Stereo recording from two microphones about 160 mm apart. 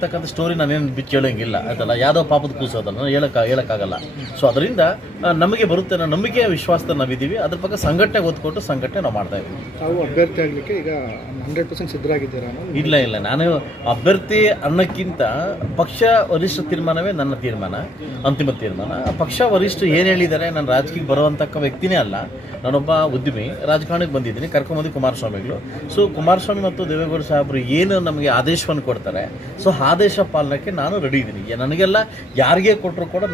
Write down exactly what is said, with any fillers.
ಅಂತಕ್ಕಂಥ ಸ್ಟೋರಿ ನಾನೇನು ಬಿಚ್ಚಿ ಹೇಳೋಂಗಿಲ್ಲ ಆಯ್ತಲ್ಲ, ಯಾವುದೋ ಪಾಪದ ಕೂಸೋದಲ್ಲ, ನಾನು ಹೇಳಕ್ಕೆ ಹೇಳೋಕ್ಕಾಗಲ್ಲ. ಸೊ ಅದರಿಂದ ನಮಗೆ ಬರುತ್ತೆ ಅನ್ನೋ ನಂಬಿಕೆ ವಿಶ್ವಾಸದಲ್ಲಿ ನಾವಿದ್ದೀವಿ. ಅದ್ರ ಬಗ್ಗೆ ಸಂಘಟನೆ ಒತ್ತು ಸಂಘಟನೆ ನಾವು ಮಾಡ್ತಾ ಇದ್ದೀವಿ. ತಾವು ಅಭ್ಯರ್ಥಿ ಆಗಲಿಕ್ಕೆ ಈಗ ಹಂಡ್ರೆಡ್ ಪರ್ಸೆಂಟ್ ಸಿದ್ಧರಾಗಿದ್ದೀರಾ? ಇಲ್ಲ ಇಲ್ಲ, ನಾನು ಅಭ್ಯರ್ಥಿ ಅನ್ನೋಕ್ಕಿಂತ ಪಕ್ಷ ವರಿಷ್ಠ ತೀರ್ಮಾನವೇ ನನ್ನ ತೀರ್ಮಾನ, ಅಂತಿಮ ತೀರ್ಮಾನ. ಪಕ್ಷ ವರಿಷ್ಠ ಏನು ಹೇಳಿದ್ದಾರೆ, ನಾನು ರಾಜಕೀಯಕ್ಕೆ ಬರುವಂತಕ್ಕ ವ್ಯಕ್ತಿನೇ ಅಲ್ಲ, ನಾನೊಬ್ಬ ಉದ್ಯಮಿ, ರಾಜಕಾರಣಕ್ಕೆ ಬಂದಿದ್ದೀನಿ, ಕರ್ಕೊಂಬಂದು ಕುಮಾರಸ್ವಾಮಿಗಳು. ಸೊ ಕುಮಾರಸ್ವಾಮಿ ಮತ್ತು ದೇವೇಗೌಡ ಸಾಹೇಬರು ಏನು ನಮಗೆ ಆದೇಶವನ್ನು ಕೊಡ್ತಾರೆ, ಸೊ ಆದೇಶ ಪಾಲನೆಗೆ ನಾನು ರೆಡಿ ಇದ್ದೀನಿ. ನನಗೆಲ್ಲ ಯಾರಿಗೆ ಕೊಟ್ಟರು ಕೂಡ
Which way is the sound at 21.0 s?
20° left (ahead or behind).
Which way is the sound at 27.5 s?
45° left (ahead or behind).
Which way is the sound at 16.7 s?
40° left (ahead or behind).